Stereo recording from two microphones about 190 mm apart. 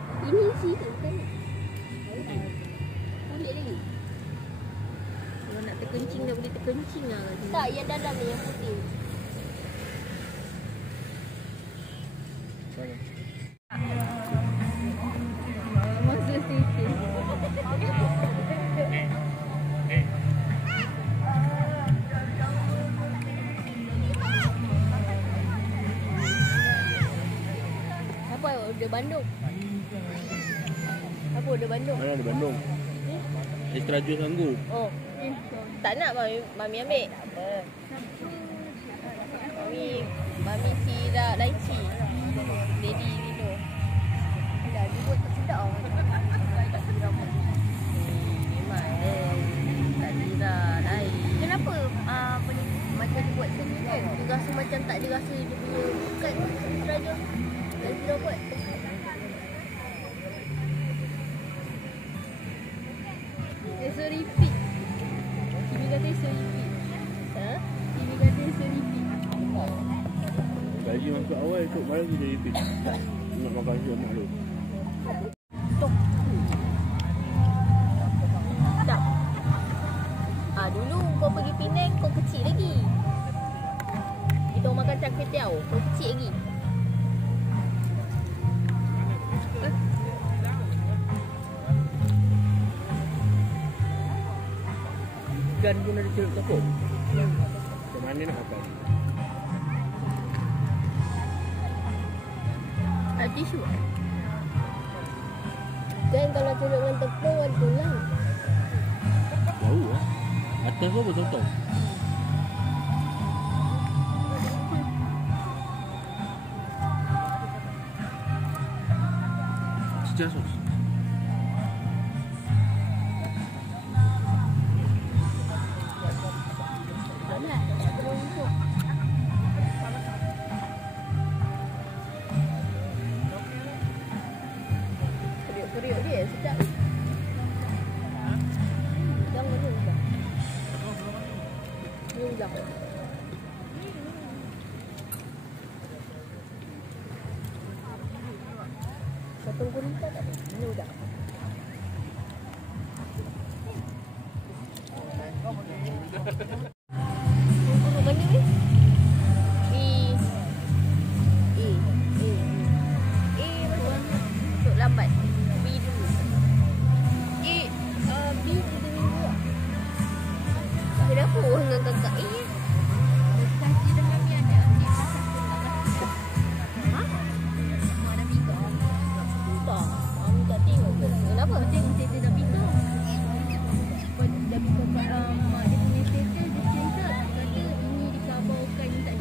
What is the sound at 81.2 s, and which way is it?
Music, 15° left (ahead or behind).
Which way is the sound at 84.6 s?
35° left (ahead or behind).